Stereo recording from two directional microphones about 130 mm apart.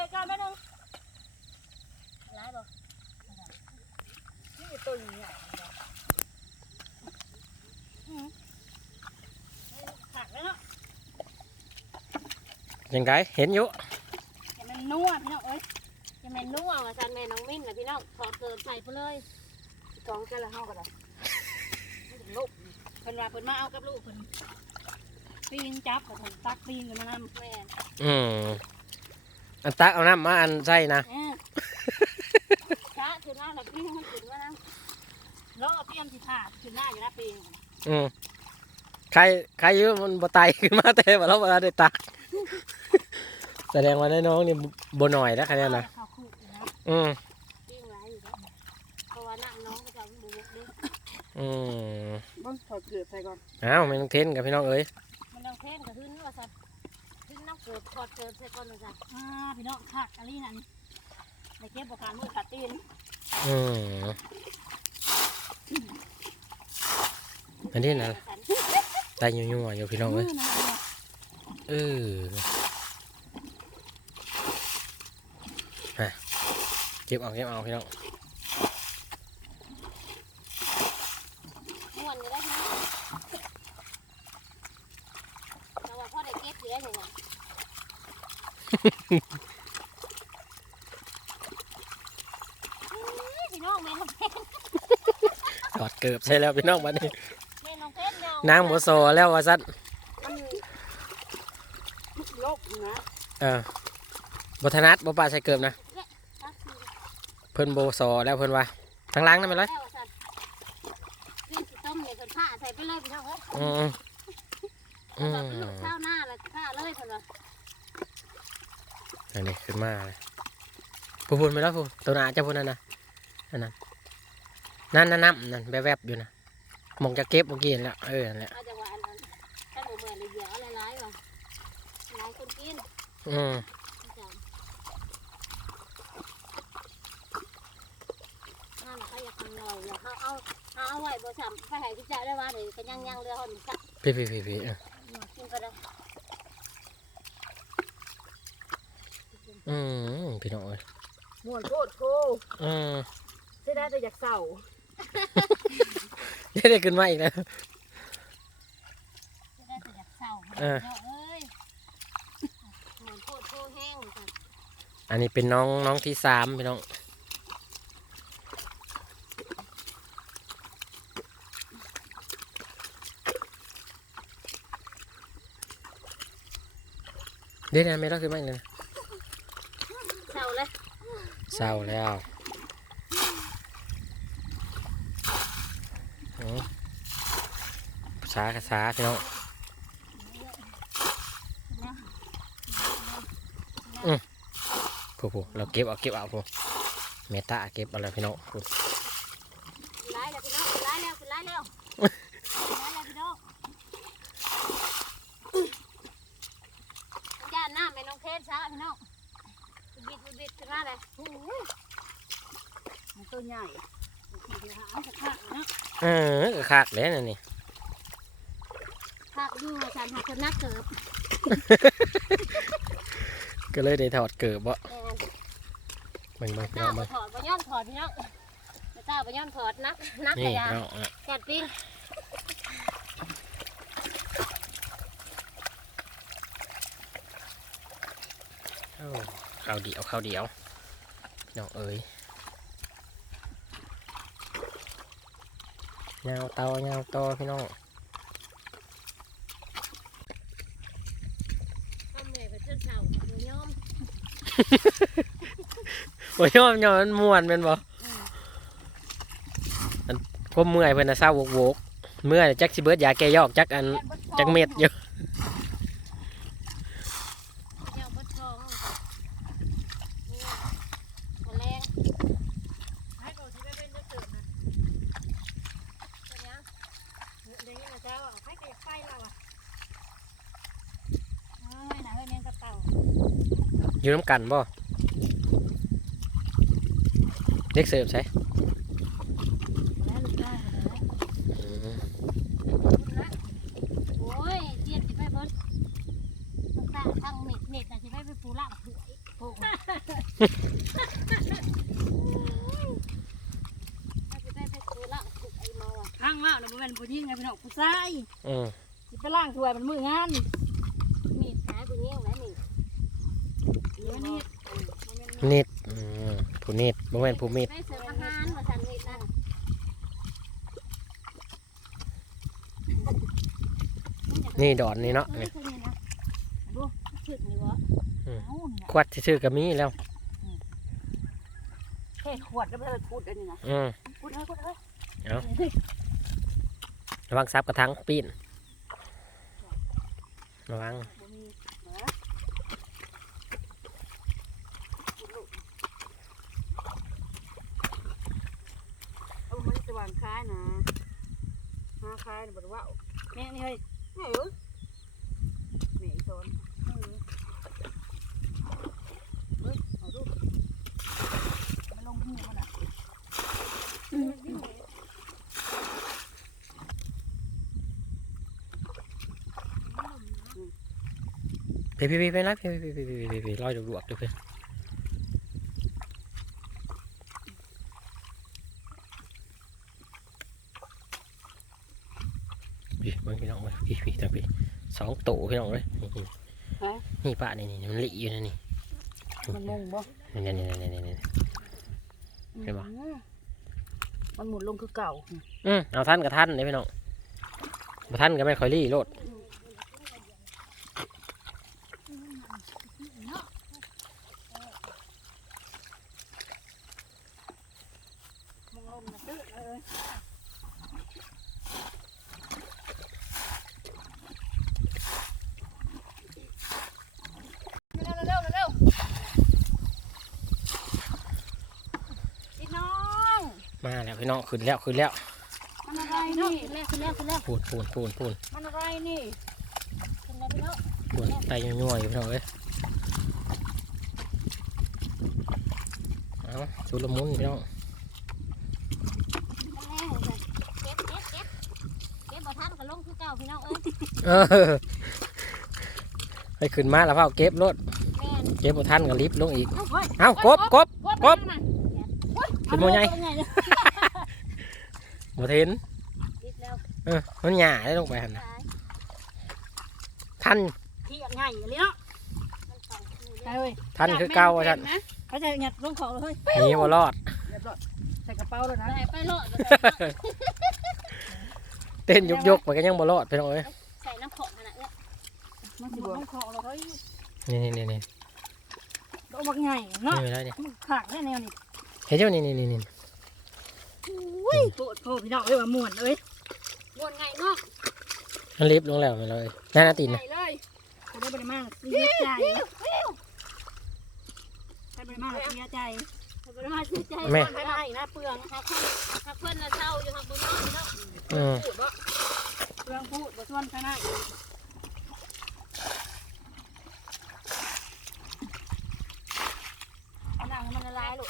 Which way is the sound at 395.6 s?
15° left (ahead or behind).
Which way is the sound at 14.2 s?
50° left (ahead or behind).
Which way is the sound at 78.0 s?
60° left (ahead or behind).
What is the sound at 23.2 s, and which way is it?
Speech, 50° left (ahead or behind).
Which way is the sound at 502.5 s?
20° left (ahead or behind).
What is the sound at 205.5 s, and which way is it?
Splash, 30° left (ahead or behind).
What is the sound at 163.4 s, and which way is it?
Rowboat, 35° left (ahead or behind).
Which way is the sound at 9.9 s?
45° left (ahead or behind).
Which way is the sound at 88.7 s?
20° left (ahead or behind).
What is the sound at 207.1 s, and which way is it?
Splash, 25° left (ahead or behind).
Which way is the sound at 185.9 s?
15° left (ahead or behind).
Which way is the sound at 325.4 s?
20° left (ahead or behind).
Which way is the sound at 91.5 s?
45° left (ahead or behind).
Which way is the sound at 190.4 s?
25° left (ahead or behind).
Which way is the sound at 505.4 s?
5° left (ahead or behind).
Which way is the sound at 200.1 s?
10° left (ahead or behind).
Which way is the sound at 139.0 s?
30° left (ahead or behind).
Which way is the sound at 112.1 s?
25° left (ahead or behind).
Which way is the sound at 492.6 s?
20° left (ahead or behind).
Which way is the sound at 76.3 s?
65° left (ahead or behind).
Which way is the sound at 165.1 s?
20° left (ahead or behind).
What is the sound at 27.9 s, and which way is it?
Speech, 15° left (ahead or behind).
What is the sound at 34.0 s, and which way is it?
Speech, 25° left (ahead or behind).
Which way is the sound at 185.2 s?
25° left (ahead or behind).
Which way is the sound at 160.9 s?
60° left (ahead or behind).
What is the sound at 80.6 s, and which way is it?
Slosh, 60° left (ahead or behind).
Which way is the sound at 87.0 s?
35° left (ahead or behind).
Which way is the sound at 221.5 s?
25° left (ahead or behind).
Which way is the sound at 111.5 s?
65° left (ahead or behind).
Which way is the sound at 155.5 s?
25° left (ahead or behind).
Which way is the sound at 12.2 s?
50° left (ahead or behind).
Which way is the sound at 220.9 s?
45° left (ahead or behind).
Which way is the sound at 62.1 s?
30° left (ahead or behind).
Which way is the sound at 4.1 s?
20° left (ahead or behind).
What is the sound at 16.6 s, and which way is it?
Speech, 55° left (ahead or behind).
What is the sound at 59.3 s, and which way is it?
Speech, 45° left (ahead or behind).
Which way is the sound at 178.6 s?
15° left (ahead or behind).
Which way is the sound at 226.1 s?
30° left (ahead or behind).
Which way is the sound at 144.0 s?
30° left (ahead or behind).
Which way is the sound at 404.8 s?
50° right (ahead or behind).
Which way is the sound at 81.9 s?
55° left (ahead or behind).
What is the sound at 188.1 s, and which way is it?
Speech, 20° left (ahead or behind).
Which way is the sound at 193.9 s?
20° left (ahead or behind).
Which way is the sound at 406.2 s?
90° right.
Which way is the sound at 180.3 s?
10° left (ahead or behind).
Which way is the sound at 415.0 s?
30° left (ahead or behind).